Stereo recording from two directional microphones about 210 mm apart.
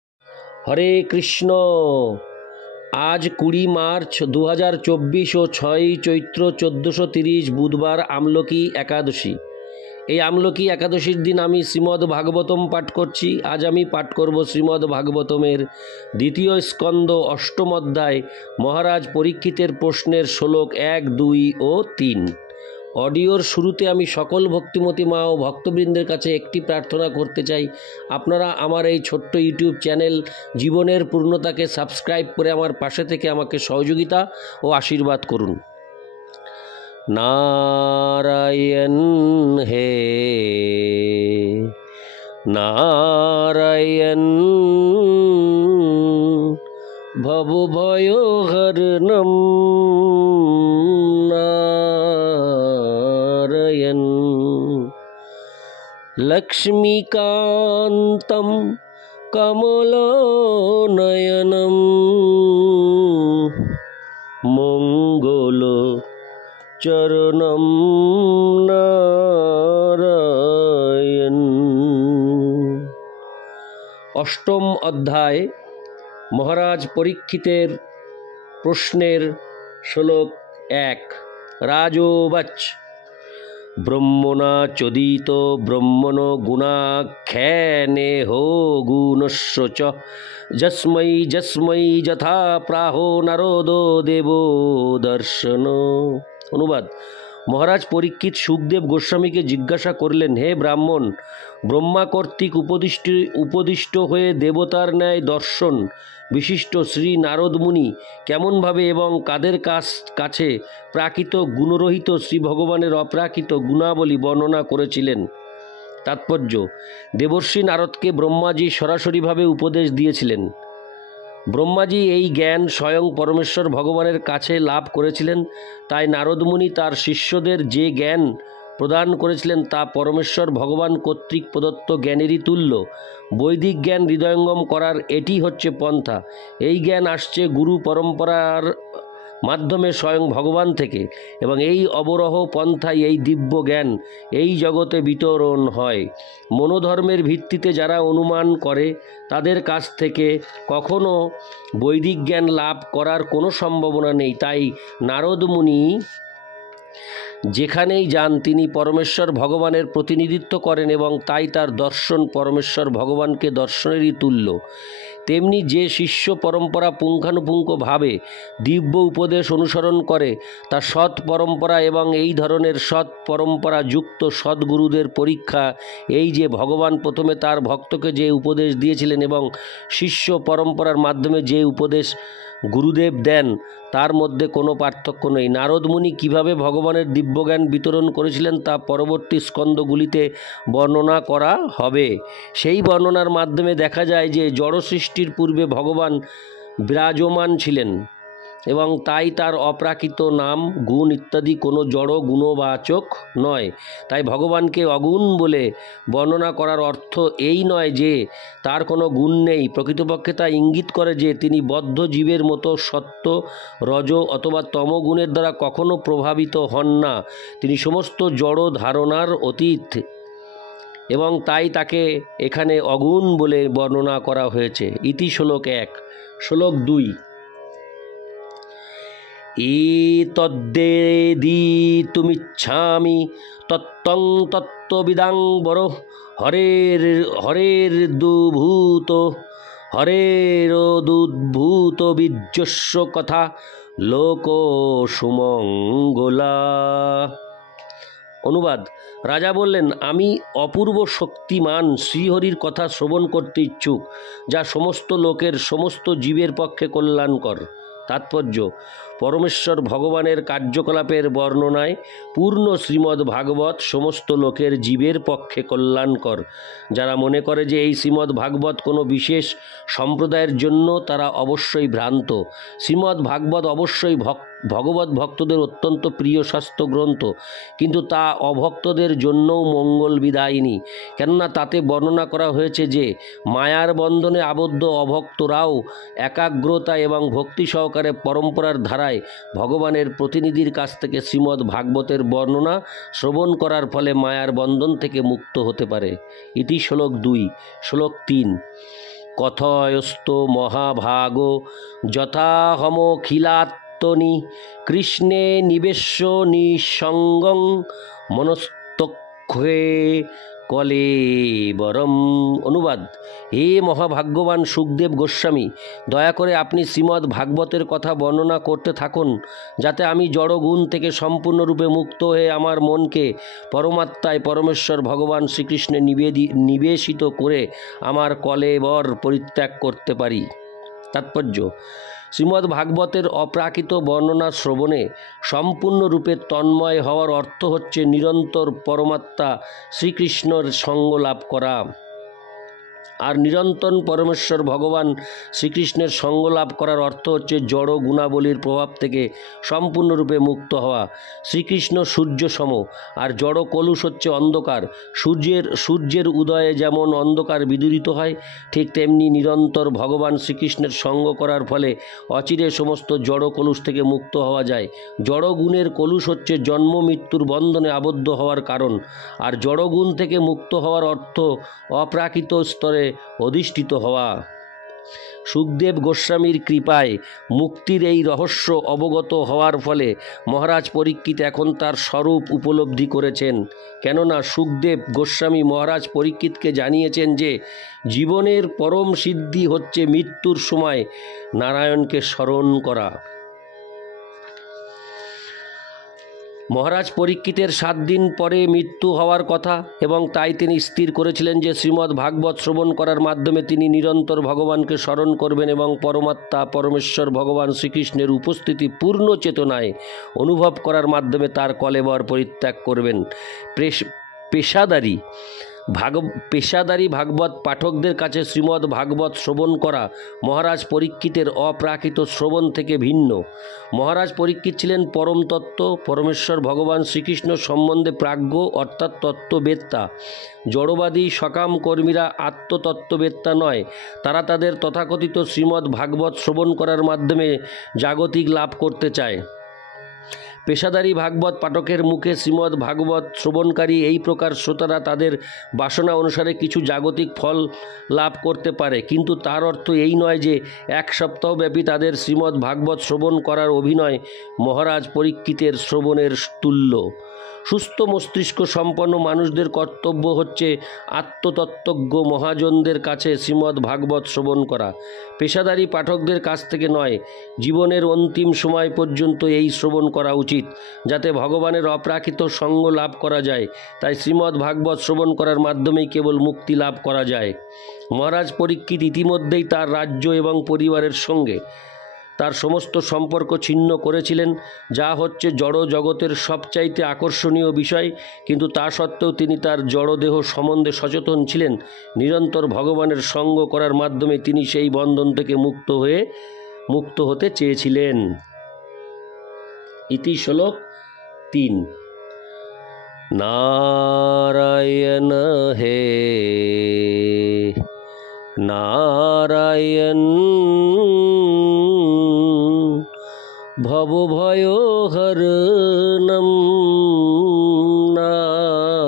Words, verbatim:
হরে কৃষ্ণ। আজ কুড়ি মার্চ দু হাজার চব্বিশ ও ছয়ই চৈত্র চোদ্দোশো তিরিশ বুধবার আমলকি একাদশী। এই আমলকি একাদশীর দিন আমি শ্রীমদ্ ভাগবতম পাঠ করছি। আজ আমি পাঠ করব শ্রীমদ্ ভাগবতমের দ্বিতীয় স্কন্দ অষ্টম অধ্যায় মহারাজ পরীক্ষিতের প্রশ্নের শ্লোক এক, দুই ও তিন। অডিওর শুরুতে আমি সকল ভক্তিমতী মা ও ভক্তবৃন্দের কাছে একটি প্রার্থনা করতে চাই, আপনারা আমার এই ছোট্ট ইউটিউব চ্যানেল জীবনের পূর্ণতাকে সাবস্ক্রাইব করে আমার পাশে থেকে আমাকে সহযোগিতা ও আশীর্বাদ করুন। নারায়ণ হে নারায়ণ ভব ভয় হরণম নারায়ণ লক্ষ্মীকান্তম কমলনয়নম মঙ্গল চরণম নারায়ণ। অষ্টম অধ্যায় মহারাজ পরীক্ষিতের প্রশ্নের শ্লোক এক। রাজোবাচ ব্রহ্মণা চোদিত ব্রহ্মণ গুণাখ্যানে হো গুণস্য চ যস্मै যস্मै যথা প্রাহো নারদো দেবো দর্শন। অনুবাদ। মহারাজ পরীক্ষিত সুখদেব গোস্বামীকে জিজ্ঞাসা করলেন, হে ব্রাহ্মণ, ব্রহ্মা কর্তৃক উপদিষ্ট উপদিষ্ট হয়ে দেবতার ন্যায় দর্শন বিশিষ্ট শ্রী নারদ মুনি কেমনভাবে এবং কাদের কাছে প্রাকৃত গুণরহিত শ্রী ভগবানের অপ্রাকৃত গুণাবলী বর্ণনা করেছিলেন। তাৎপর্য: দেবর্ষি নারদকে ব্রহ্মাজি সরাসরিভাবে উপদেশ দিয়েছিলেন। ব্রহ্মাজি এই জ্ঞান স্বয়ং পরমেশ্বর ভগবানের কাছে লাভ করেছিলেন, তাই নারদমুনি তার শিষ্যদের যে জ্ঞান প্রদান করেছিলেন তা পরমেশ্বর ভগবান কর্তৃক প্রদত্ত জ্ঞানেরই তুল্য। বৈদিক জ্ঞান হৃদয়ঙ্গম করার এটি হচ্ছে পন্থা। এই জ্ঞান আসছে গুরু পরম্পরার মাধ্যমে স্বয়ং ভগবান থেকে, এবং এই অবরোহ পন্থায় এই দিব্য জ্ঞান এই জগতে বিতরণ হয়। মনোধর্মের ভিত্তিতে যারা অনুমান করে তাদের কাছ থেকে কখনো বৈদিক জ্ঞান লাভ করার কোনো সম্ভাবনা নেই। তাই নারদ মুনি যেখানেই যান তিনি পরমেশ্বর ভগবানের প্রতিনিধিত্ব করেন এবং তাই তার দর্শন পরমেশ্বর ভগবানকে দর্শনেরই তুল্য। তেমনি যে শিষ্য পরম্পরা পুঙ্খানুপুঙ্খভাবে দিব্য উপদেশ অনুসরণ করে তা সৎ পরম্পরা, এবং এই ধরনের সৎ পরম্পরা যুক্ত সদ্গুরুদের পরীক্ষা এই যে ভগবান প্রথমে তার ভক্তকে যে উপদেশ দিয়েছিলেন এবং শিষ্য পরম্পরার মাধ্যমে যে উপদেশ গুরুদেব দেন তার মধ্যে কোনো পার্থক্য নেই। নারদ মুনি কীভাবে ভগবানের দিব্যজ্ঞান বিতরণ করেছিলেন তা পরবর্তী স্কন্ধগুলিতে বর্ণনা করা হবে। সেই বর্ণনার মাধ্যমে দেখা যায় যে জড় সৃষ্টির পূর্বে ভগবান বিরাজমান ছিলেন এবং তাই তার অপ্রাকৃত নাম, গুণ ইত্যাদি কোনো জড় গুণবাচক নয়। তাই ভগবানকে অগুণ বলে বর্ণনা করার অর্থ এই নয় যে তার কোনো গুণ নেই। প্রকৃতপক্ষে তা ইঙ্গিত করে যে তিনি বদ্ধ জীবের মতো সত্য, রজ অথবা তমগুণের দ্বারা কখনো প্রভাবিত হন না। তিনি সমস্ত জড় ধারণার অতীত এবং তাই তাকে এখানে অগুণ বলে বর্ণনা করা হয়েছে। ইতি শ্লোক এক। শ্লোক দুই। এতদ্বেদিতুমিচ্ছামি তত্ত্বং তত্ত্ববিদাং বরো হরের হরের দুভূত হরেরদুদ্ভূত বীর্যস্য কথা লোক সুমঙ্গলা। অনুবাদ। রাজা বললেন, আমি অপূর্ব শক্তিমান শ্রীহরির কথা শ্রবণ করতে ইচ্ছুক, যা সমস্ত লোকের সমস্ত জীবের পক্ষে কল্যাণকর। তাৎপর্য: পরমেশ্বর ভগবানের কার্যকলাপের বর্ণনায় পূর্ণ শ্রীমদ্ ভাগবত সমস্ত লোকের জীবের পক্ষে কল্যাণকর। যারা মনে করে যে এই শ্রীমদ্ ভাগবত কোনো বিশেষ সম্প্রদায়ের জন্য তারা অবশ্যই ভ্রান্ত। শ্রীমদ্ ভাগবত অবশ্যই ভগবত ভক্তদের অত্যন্ত প্রিয় শাস্ত্র গ্রন্থ, কিন্তু তা অভক্তদের জন্যও মঙ্গল বিদায়িনী। কেননা তাতে বর্ণনা করা হয়েছে যে মায়ার বন্ধনে আবদ্ধ অভক্তরাও একাগ্রতা এবং ভক্তি সহকারে পরম্পরার ধারায় ভগবানের প্রতিনিধির কাছ থেকে শ্রীমদ্ ভাগবতের বর্ণনা শ্রবণ করার ফলে মায়ার বন্ধন থেকে মুক্ত হতে পারে। ইতি শ্লোক দুই। শ্লোক তিন। কথয়স্ত মহাভাগ যথাহমখিলাত্মনি কৃষ্ণে নিবেশ্য নিঃসঙ্গং মনস্তক্ষে কলেবরম। অনুবাদ: হে মহাভাগ্যবান সুখদেব গোস্বামী, দয়া করে আপনি শ্রীমদ্ ভাগবতের কথা বর্ণনা করতে থাকুন, যাতে আমি জড়গুণ থেকে সম্পূর্ণরূপে মুক্ত হয়ে আমার মনকে পরমাত্মায় পরমেশ্বর ভগবান শ্রীকৃষ্ণে নিবেদি নিবেশিত করে আমার কলেবর পরিত্যাগ করতে পারি। তাৎপর্য: শ্রীমদ্ ভাগবতের অপ্রাকৃত বর্ণনা শ্রবণে সম্পূর্ণরূপে তন্ময় হওয়ার অর্থ হচ্ছে নিরন্তর পরমাত্মা শ্রীকৃষ্ণের সঙ্গ লাভ করা। আর নিরন্তর পরমেশ্বর ভগবান শ্রীকৃষ্ণের সঙ্গ লাভ করার অর্থ হচ্ছে জড় গুণাবলীর প্রভাব থেকে সম্পূর্ণরূপে মুক্ত হওয়া। শ্রীকৃষ্ণ সূর্য সম, আর জড় কলুষ হচ্ছে অন্ধকার। সূর্যের সূর্যের উদয়ে যেমন অন্ধকার বিদূরিত হয়, ঠিক তেমনি নিরন্তর ভগবান শ্রীকৃষ্ণের সঙ্গ করার ফলে অচিরে সমস্ত জড় কলুষ থেকে মুক্ত হওয়া যায়। জড় গুণের কলুষ হচ্ছে জন্ম মৃত্যুর বন্ধনে আবদ্ধ হওয়ার কারণ, আর জড়গুণ থেকে মুক্ত হওয়ার অর্থ অপ্রাকৃত স্তরে অধিষ্ঠিত হওয়া। সুখদেব গোস্বামীর কৃপায় মুক্তির এই রহস্য অবগত হওয়ার ফলে মহারাজ পরীক্ষিত এখন তার স্বরূপ উপলব্ধি করেছেন। কেননা সুখদেব গোস্বামী মহারাজ পরীক্ষিতকে জানিয়েছেন যে জীবনের পরম সিদ্ধি হচ্ছে মৃত্যুর সময় নারায়ণকে স্মরণ করা। মহারাজ পরীক্ষিতের সাত দিন পরে মৃত্যু হওয়ার কথা, এবং তাই তিনি স্থির করেছিলেন যে শ্রীমদ্ ভাগবত শ্রবণ করার মাধ্যমে তিনি নিরন্তর ভগবানকে স্মরণ করবেন এবং পরমাত্মা পরমেশ্বর ভগবান শ্রীকৃষ্ণের উপস্থিতি পূর্ণ চেতনায় অনুভব করার মাধ্যমে তার কলেবর পরিত্যাগ করবেন। পেশাদারী ভাগ পেশাদারী ভাগবত পাঠকদের কাছে শ্রীমদ্ ভাগবত শ্রবণ করা মহারাজ পরীক্ষিতের অপ্রাকৃত শ্রবণ থেকে ভিন্ন। মহারাজ পরীক্ষিত ছিলেন পরম তত্ত্ব পরমেশ্বর ভগবান শ্রীকৃষ্ণ সম্বন্ধে প্রাজ্ঞ, অর্থাৎ তত্ত্ববেত্তা। জড়বাদী সকাম কর্মীরা আত্মতত্ত্ববেত্তা নয়, তারা তাদের তথাকথিত শ্রীমদ্ ভাগবত শ্রবণ করার মাধ্যমে জাগতিক লাভ করতে চায়। পেশাদারী ভাগবত পাঠকের মুখে শ্রীমদ্ ভাগবত শ্রবণকারী এই প্রকার শ্রোতারা তাদের বাসনা অনুসারে কিছু জাগতিক ফল লাভ করতে পারে, কিন্তু তার অর্থ এই নয় যে এক সপ্তাহব্যাপী তাদের শ্রীমদ্ ভাগবত শ্রবণ করার অভিনয় মহারাজ পরীক্ষিতের শ্রবণের তুল্য। সুস্থ মস্তিষ্ক সম্পন্ন মানুষদের কর্তব্য হচ্ছে আত্মতত্ত্বজ্ঞ মহাজনদের কাছে শ্রীমদ্ ভাগবত শ্রবণ করা, পেশাদারী পাঠকদের কাছ থেকে নয়। জীবনের অন্তিম সময় পর্যন্ত এই শ্রবণ করা উচিত, যাতে ভগবানের অপ্রাকৃত সঙ্গ লাভ করা যায়। তাই শ্রীমদ্ ভাগবত শ্রবণ করার মাধ্যমেই কেবল মুক্তি লাভ করা যায়। মহারাজ পরীক্ষিত ইতিমধ্যেই তার রাজ্য এবং পরিবারের সঙ্গে তার সমস্ত সম্পর্ক ছিন্ন করেছিলেন, যা হচ্ছে জড় জগতের সবচাইতে আকর্ষণীয় বিষয়, কিন্তু তা সত্ত্বেও তিনি তার জড়দেহ সম্বন্ধে সচেতন ছিলেন। নিরন্তর ভগবানের সঙ্গ করার মাধ্যমে তিনি সেই বন্ধন থেকে মুক্ত হয়ে মুক্ত হতে চেয়েছিলেন। ইতি শ্লোক তিন। নারায়ণ হে নারায়ণ ভবভয় হরণম।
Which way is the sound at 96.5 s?
50° left (ahead or behind).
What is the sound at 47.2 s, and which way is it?
Mantra, 50° left (ahead or behind).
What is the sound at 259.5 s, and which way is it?
A man's voice, 55° left (ahead or behind).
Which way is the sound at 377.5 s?
50° left (ahead or behind).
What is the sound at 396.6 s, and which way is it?
Speech, 55° left (ahead or behind).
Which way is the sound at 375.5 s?
55° left (ahead or behind).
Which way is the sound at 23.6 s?
40° left (ahead or behind).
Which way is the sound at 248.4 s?
55° left (ahead or behind).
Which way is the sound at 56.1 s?
50° left (ahead or behind).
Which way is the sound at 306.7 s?
55° left (ahead or behind).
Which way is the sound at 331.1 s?
55° left (ahead or behind).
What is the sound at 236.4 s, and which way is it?
Speech, 50° left (ahead or behind).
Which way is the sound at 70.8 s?
50° left (ahead or behind).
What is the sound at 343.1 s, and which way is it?
A man's voice, 55° left (ahead or behind).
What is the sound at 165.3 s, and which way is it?
Speech, 55° left (ahead or behind).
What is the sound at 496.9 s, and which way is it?
Mantra, 55° left (ahead or behind).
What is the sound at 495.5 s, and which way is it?
Speech, 55° left (ahead or behind).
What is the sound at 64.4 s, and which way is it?
Mantra, 45° left (ahead or behind).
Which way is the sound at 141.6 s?
55° left (ahead or behind).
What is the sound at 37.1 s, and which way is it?
Speech, 50° left (ahead or behind).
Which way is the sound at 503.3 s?
55° left (ahead or behind).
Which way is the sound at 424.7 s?
55° left (ahead or behind).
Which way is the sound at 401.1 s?
55° left (ahead or behind).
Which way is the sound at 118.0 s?
55° left (ahead or behind).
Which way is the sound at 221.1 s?
55° left (ahead or behind).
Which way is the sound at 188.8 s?
50° left (ahead or behind).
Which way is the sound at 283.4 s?
55° left (ahead or behind).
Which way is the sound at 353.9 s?
55° left (ahead or behind).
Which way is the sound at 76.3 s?
45° left (ahead or behind).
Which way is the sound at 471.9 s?
55° left (ahead or behind).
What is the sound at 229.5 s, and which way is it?
Speech, 50° left (ahead or behind).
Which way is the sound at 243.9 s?
55° left (ahead or behind).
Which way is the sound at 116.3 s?
50° left (ahead or behind).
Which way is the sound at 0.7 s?
40° left (ahead or behind).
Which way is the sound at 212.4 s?
50° left (ahead or behind).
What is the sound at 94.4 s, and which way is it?
Mantra, 50° left (ahead or behind).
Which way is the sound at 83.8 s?
50° left (ahead or behind).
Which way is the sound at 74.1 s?
40° left (ahead or behind).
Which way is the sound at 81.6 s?
50° left (ahead or behind).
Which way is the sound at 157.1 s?
50° left (ahead or behind).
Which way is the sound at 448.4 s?
55° left (ahead or behind).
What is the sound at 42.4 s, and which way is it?
Mantra, 50° left (ahead or behind).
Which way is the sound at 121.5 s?
50° left (ahead or behind).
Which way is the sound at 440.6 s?
55° left (ahead or behind).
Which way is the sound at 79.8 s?
45° left (ahead or behind).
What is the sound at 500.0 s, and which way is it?
Mantra, 55° left (ahead or behind).